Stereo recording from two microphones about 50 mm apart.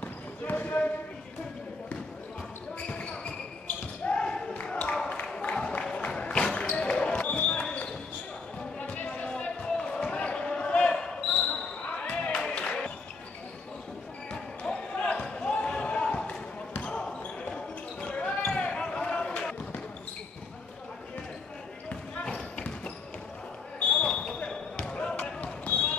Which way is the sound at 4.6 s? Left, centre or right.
Left.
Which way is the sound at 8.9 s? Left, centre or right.
Left.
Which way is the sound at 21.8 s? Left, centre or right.
Left.